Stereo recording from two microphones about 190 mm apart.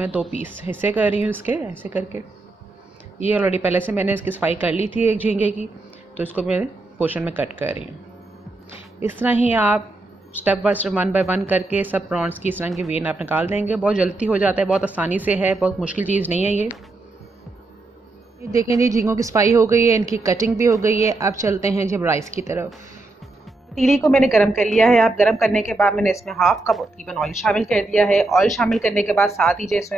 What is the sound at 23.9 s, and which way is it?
Speech, centre (ahead or behind).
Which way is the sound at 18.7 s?
15° right (ahead or behind).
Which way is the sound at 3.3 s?
10° right (ahead or behind).